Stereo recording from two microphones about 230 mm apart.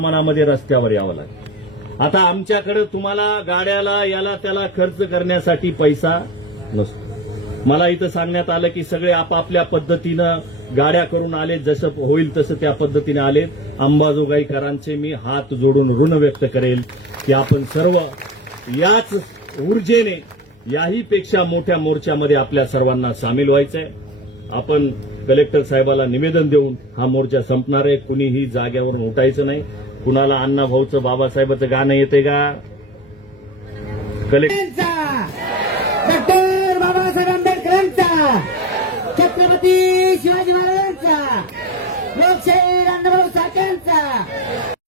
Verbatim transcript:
मनामध्ये रस्त्यावर यावं लागेल। आता आमच्याकडे तुम्हाला गाड्याला याला त्याला खर्च करण्यासाठी पैसा नसतो। मला इथं सांगण्यात आलं की सगळे आपापल्या पद्धतीनं गाड्या करून आले, जसं होईल तसं त्या पद्धतीने आले। अंबाजोगाईकरांचे मी हात जोडून ऋण व्यक्त करेल की आपण सर्व याच ऊर्जेने याही पेक्षा मोठ्या मोर्चामध्ये आपल्या सर्वांना सामील व्हायचंय। आपण कलेक्टर साहेबाला निवेदन देऊन हा मोर्चा संपणार आहे। कुणीही जाग्यावरून उठायचं नाही। कुणाला अण्णा भाऊचं बाबासाहेबाचं गाणं येते का? कलेक्टर डॉक्टर बाबासाहेब आंबेडकरांचा, छत्रपती शिवाजी महाराजांचा, लोकशाही अण्णाभाऊ साठेंचा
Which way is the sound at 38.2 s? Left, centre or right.
Right.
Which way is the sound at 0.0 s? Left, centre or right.
Left.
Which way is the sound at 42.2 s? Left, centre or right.
Right.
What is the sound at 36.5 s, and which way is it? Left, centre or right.
Music, right.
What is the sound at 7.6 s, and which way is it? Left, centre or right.
A man's voice, left.